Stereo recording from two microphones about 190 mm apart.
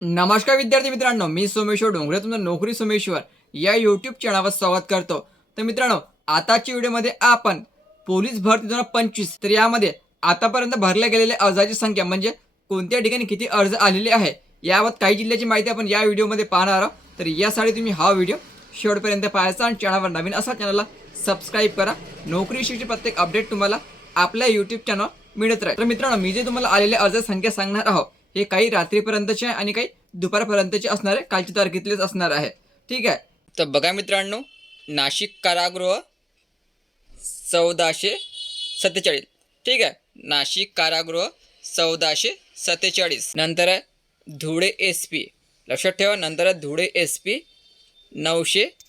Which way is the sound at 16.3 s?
5° left (ahead or behind).